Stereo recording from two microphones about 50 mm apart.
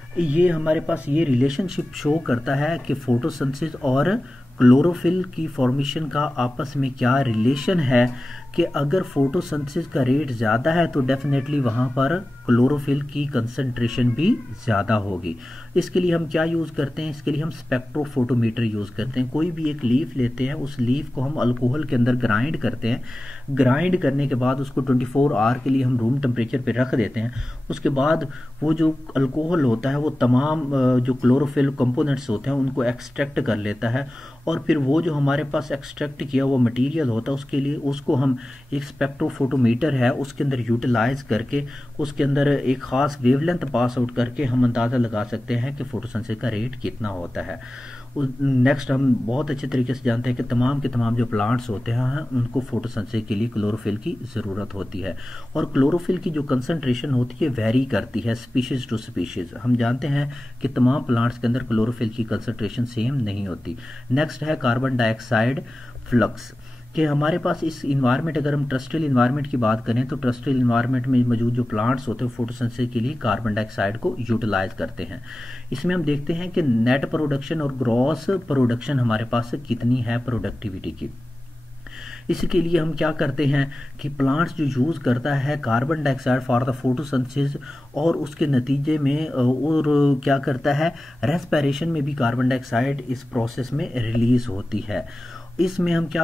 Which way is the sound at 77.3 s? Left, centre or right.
Centre.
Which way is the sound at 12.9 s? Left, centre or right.
Centre.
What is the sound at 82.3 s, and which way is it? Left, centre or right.
Speech, centre.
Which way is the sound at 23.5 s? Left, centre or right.
Centre.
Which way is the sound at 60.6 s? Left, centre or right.
Centre.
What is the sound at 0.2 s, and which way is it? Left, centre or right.
Speech, right.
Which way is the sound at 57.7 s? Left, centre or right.
Centre.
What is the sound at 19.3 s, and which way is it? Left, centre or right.
Speech, centre.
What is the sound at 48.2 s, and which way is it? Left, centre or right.
Speech, centre.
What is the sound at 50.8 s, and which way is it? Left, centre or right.
Speech, centre.